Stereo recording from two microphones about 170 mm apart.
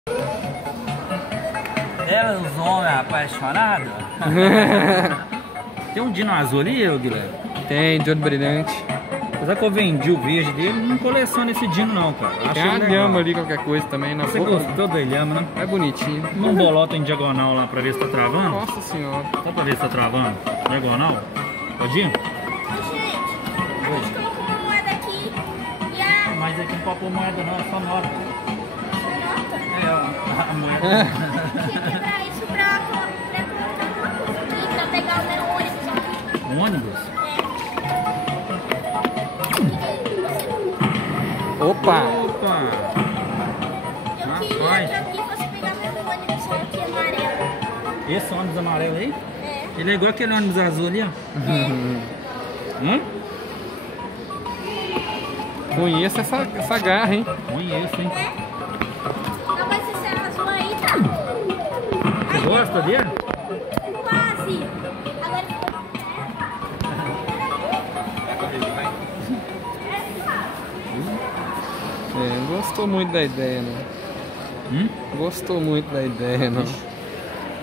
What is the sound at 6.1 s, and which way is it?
Speech, 90° right.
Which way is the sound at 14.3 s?
90° right.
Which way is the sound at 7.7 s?
Centre (ahead or behind).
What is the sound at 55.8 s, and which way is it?
Speech, 5° right (ahead or behind).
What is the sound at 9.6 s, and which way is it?
Speech, 70° right (ahead or behind).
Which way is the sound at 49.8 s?
75° right (ahead or behind).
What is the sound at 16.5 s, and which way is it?
Speech, 90° right.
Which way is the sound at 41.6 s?
10° right (ahead or behind).